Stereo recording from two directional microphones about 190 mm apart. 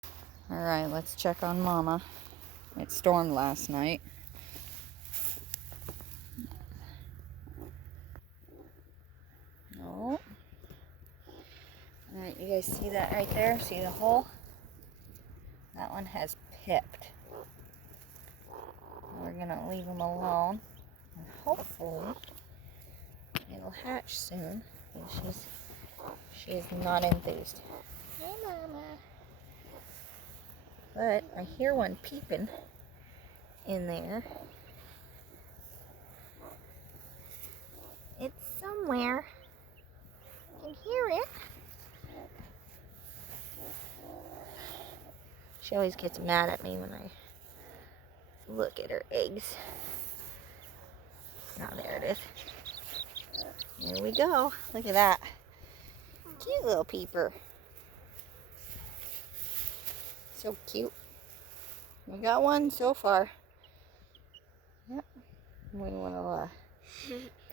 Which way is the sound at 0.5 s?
15° right (ahead or behind).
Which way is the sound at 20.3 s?
10° right (ahead or behind).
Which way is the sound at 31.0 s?
15° right (ahead or behind).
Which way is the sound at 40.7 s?
5° right (ahead or behind).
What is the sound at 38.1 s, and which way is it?
Speech, 5° right (ahead or behind).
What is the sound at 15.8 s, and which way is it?
Speech, 10° right (ahead or behind).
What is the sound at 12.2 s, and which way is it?
Speech, 5° right (ahead or behind).